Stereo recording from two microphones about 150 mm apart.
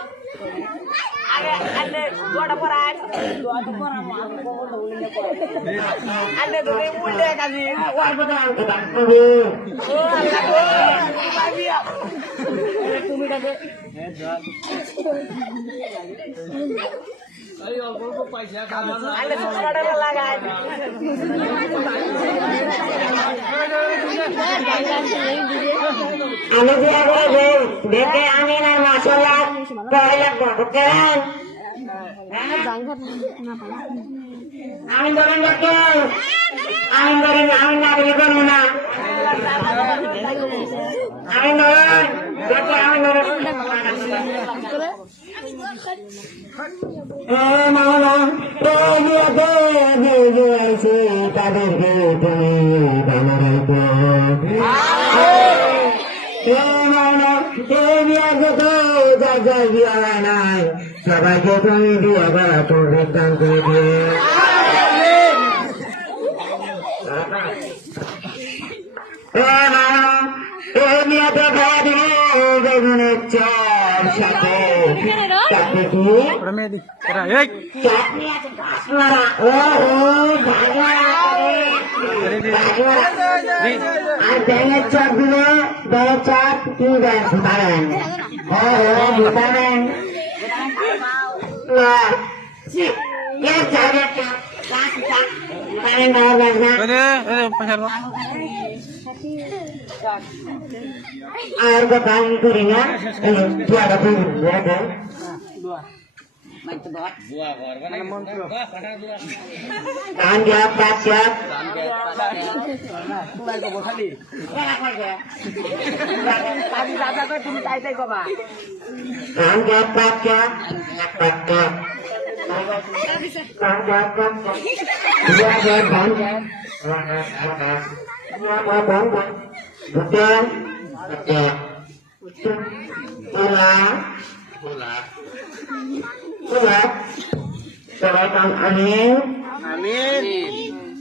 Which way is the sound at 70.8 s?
60° left (ahead or behind).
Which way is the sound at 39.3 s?
15° left (ahead or behind).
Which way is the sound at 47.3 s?
45° left (ahead or behind).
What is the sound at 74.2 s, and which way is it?
Chatter, 65° left (ahead or behind).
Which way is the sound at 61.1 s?
90° left.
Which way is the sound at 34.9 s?
45° left (ahead or behind).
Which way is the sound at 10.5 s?
45° left (ahead or behind).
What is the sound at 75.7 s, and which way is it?
Speech, 55° left (ahead or behind).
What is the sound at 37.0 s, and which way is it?
A man's voice, 45° left (ahead or behind).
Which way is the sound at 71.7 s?
55° left (ahead or behind).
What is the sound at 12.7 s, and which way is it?
Chatter, 55° left (ahead or behind).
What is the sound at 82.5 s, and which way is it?
A man's voice, 70° left (ahead or behind).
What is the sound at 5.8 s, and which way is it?
Speech, 50° left (ahead or behind).